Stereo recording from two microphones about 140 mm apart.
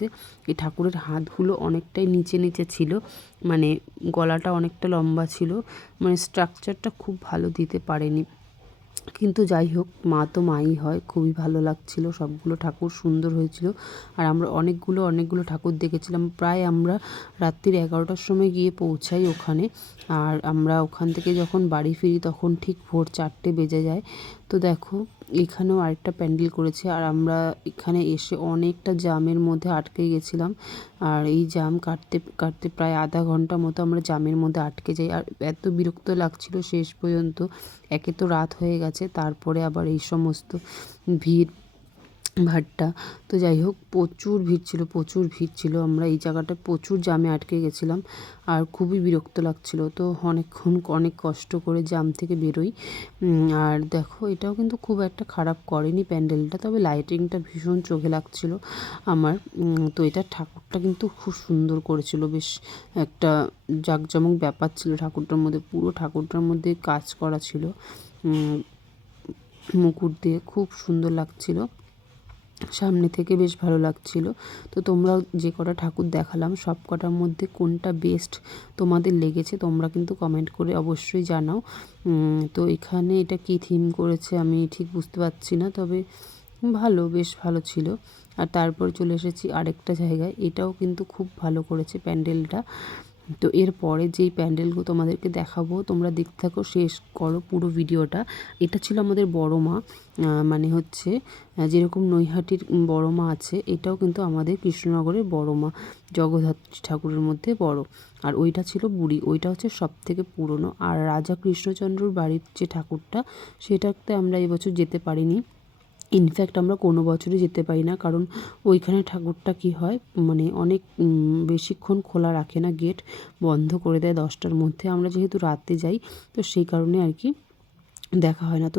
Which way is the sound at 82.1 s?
25° left (ahead or behind).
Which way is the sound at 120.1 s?
30° left (ahead or behind).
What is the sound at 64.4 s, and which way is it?
Speech, 35° left (ahead or behind).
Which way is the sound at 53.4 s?
30° left (ahead or behind).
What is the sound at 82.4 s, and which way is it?
Speech, 35° left (ahead or behind).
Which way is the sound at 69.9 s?
30° left (ahead or behind).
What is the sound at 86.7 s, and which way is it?
Speech, 35° left (ahead or behind).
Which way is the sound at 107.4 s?
35° left (ahead or behind).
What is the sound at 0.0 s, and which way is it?
Speech, 30° left (ahead or behind).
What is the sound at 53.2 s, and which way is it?
Speech, 20° left (ahead or behind).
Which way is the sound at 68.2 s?
20° left (ahead or behind).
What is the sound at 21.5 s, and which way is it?
Speech, 35° left (ahead or behind).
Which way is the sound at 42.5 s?
30° left (ahead or behind).